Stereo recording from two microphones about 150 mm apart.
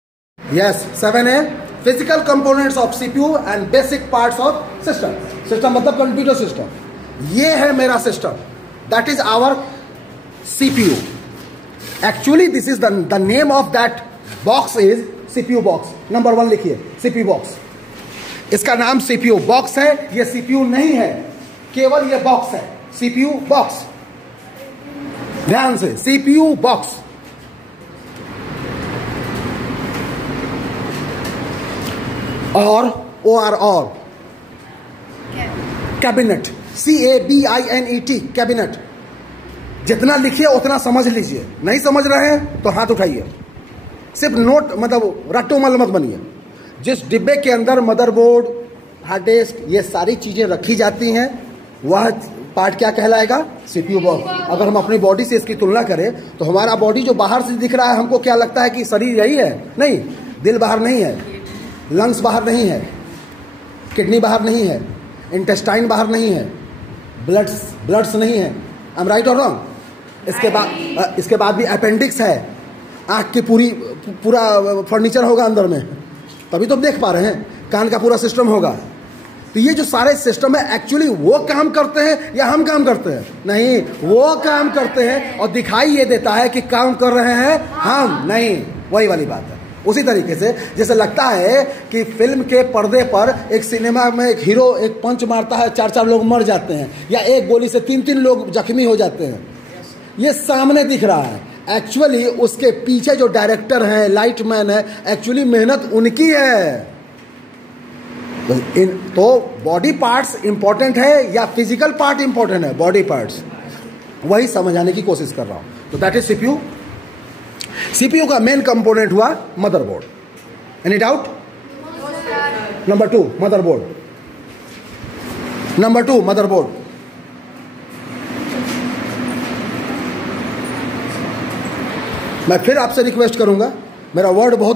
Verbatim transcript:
Yes, seven A, physical components of C P U and basic parts of system. System मतलब computer system. ये है मेरा system. That is our C P U. Actually, this is the the name of that box is C P U box. Number one लिखिए C P U box. इसका नाम C P U box है. ये C P U नहीं है, केवल ये box है. C P U box. ध्यान से C P U box. और O R or cabinet, C A B I N E T cabinet. जितना लिखिए उतना समझ लीजिए. नहीं समझ रहे हैं तो हाथ उठाइए. सिर्फ नोट मतलब रट्टो मल मत बनिए. जिस डिब्बे के अंदर मदरबोर्ड, हार्ड डिस्क, ये सारी चीजें रखी जाती हैं, वह पार्ट क्या कहलाएगा? CPU box. अगर हम अपनी बॉडी से इसकी तुलना करें तो हमारा बॉडी जो बाहर से दिख रहा है, हमको क्या लगता है कि शरीर यही है? नहीं, दिल बाहर नहीं है, लंग्स बाहर नहीं है, किडनी बाहर नहीं है, इंटेस्टाइन बाहर नहीं है, ब्लड्स ब्लड्स नहीं है. आई एम राइट और रॉन्ग? इसके बाद इसके बाद भी अपेंडिक्स है. आँख की पूरी पूरा फर्नीचर होगा अंदर में, तभी तो देख पा रहे हैं. कान का पूरा सिस्टम होगा. तो ये जो सारे सिस्टम है एक्चुअली वो काम करते हैं या हम काम करते हैं? नहीं, वो काम करते हैं और दिखाई ये देता है कि काम कर रहे हैं हम. नहीं, वही वाली बात है. उसी तरीके से जैसे लगता है कि फिल्म के पर्दे पर एक सिनेमा में एक हीरो एक पंच मारता है, चार चार लोग मर जाते हैं, या एक गोली से तीन तीन लोग जख्मी हो जाते हैं. ये सामने दिख रहा है. एक्चुअली उसके पीछे जो डायरेक्टर है, लाइट मैन है, एक्चुअली मेहनत उनकी है. तो, इन, तो बॉडी पार्ट्स इंपॉर्टेंट है या फिजिकल पार्ट इंपॉर्टेंट है? Body parts. वही समझाने की कोशिश कर रहा हूं. तो दैट इज सीपीयू. सीपीयू का मेन कंपोनेंट हुआ motherboard. Any doubt? Number two motherboard. Number two motherboard. मैं फिर आपसे रिक्वेस्ट करूंगा, मेरा वर्ड बहुत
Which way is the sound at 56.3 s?
30° left (ahead or behind).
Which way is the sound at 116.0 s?
10° right (ahead or behind).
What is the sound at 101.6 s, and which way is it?
A man's voice, 30° left (ahead or behind).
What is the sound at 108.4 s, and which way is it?
Speech, 20° left (ahead or behind).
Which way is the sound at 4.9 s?
20° left (ahead or behind).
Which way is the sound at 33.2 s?
20° left (ahead or behind).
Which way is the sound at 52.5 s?
25° left (ahead or behind).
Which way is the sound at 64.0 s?
30° left (ahead or behind).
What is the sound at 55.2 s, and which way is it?
Speech, 15° left (ahead or behind).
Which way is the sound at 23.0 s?
15° left (ahead or behind).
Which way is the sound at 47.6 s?
15° left (ahead or behind).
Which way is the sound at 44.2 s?
20° left (ahead or behind).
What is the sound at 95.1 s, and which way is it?
A man's voice, 45° left (ahead or behind).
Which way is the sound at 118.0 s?
40° left (ahead or behind).